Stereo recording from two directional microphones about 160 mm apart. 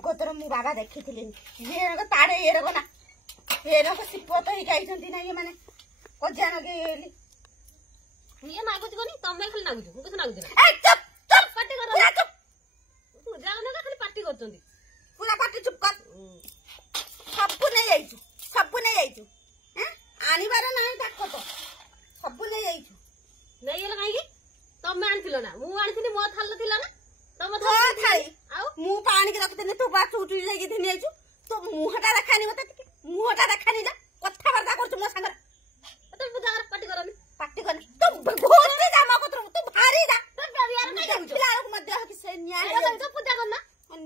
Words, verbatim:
गोतर मु बाबा देखिथिले ये रग ताड़े ये रग ना ये रग सिपत ही गाइछंती ना ये माने कज्या नगे ये मागुच कोनी तमे खाली नागुच मु किछ नागुच ए चुप चुप पार्टी कर पूरा चुप तू जाओ ना खाली पार्टी करचंती पूरा पार्टी चुप कर सब नै आइछु सब नै आइछु हैं आनिबार नाही ताको तो सब नै आइछु नै येला काई की तमे आनथिलो ना मु आनथिनी मो थाल थिला ना तमे थाल थाई आ मु पानी के रखतेनी तो बा चुटी जाई के थिनी आइछु तो मुहटा रखानी मते मुहटा रखानी जा कथा वार्ता करछु मो संग तो बुझा कर पार्टी करनी पार्टी करनी तो भोते जा मको तो भारी जा तो यार नहीं जा मत दे कि से न्याय तो पूजा करना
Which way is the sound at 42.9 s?
5° right (ahead or behind).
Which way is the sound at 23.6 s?
10° right (ahead or behind).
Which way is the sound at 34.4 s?
10° left (ahead or behind).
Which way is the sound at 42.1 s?
20° left (ahead or behind).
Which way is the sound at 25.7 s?
10° right (ahead or behind).